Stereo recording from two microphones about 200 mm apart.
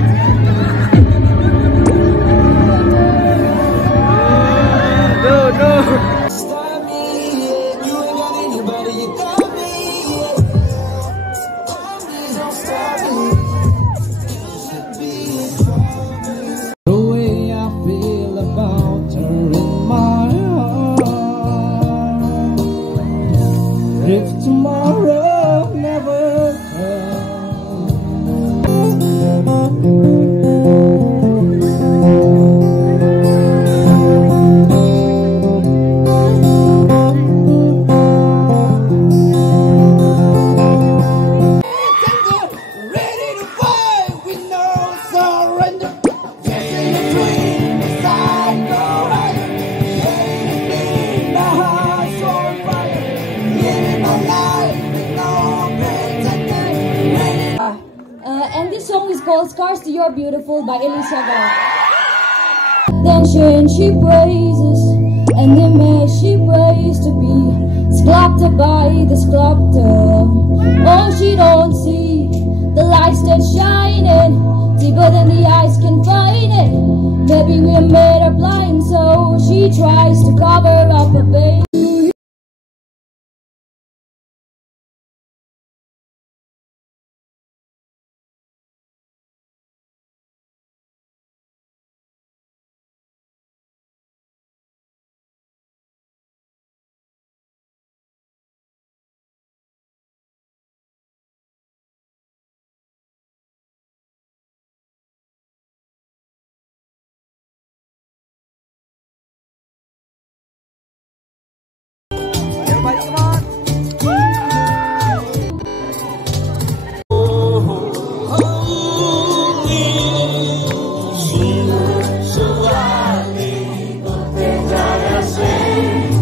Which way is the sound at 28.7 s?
35° right (ahead or behind).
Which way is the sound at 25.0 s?
30° right (ahead or behind).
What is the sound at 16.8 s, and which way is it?
Music, 30° right (ahead or behind).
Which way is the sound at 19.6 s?
30° right (ahead or behind).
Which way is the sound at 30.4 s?
35° right (ahead or behind).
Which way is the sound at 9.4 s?
Centre (ahead or behind).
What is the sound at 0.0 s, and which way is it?
Music, 50° left (ahead or behind).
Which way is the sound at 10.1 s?
15° right (ahead or behind).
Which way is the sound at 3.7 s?
65° left (ahead or behind).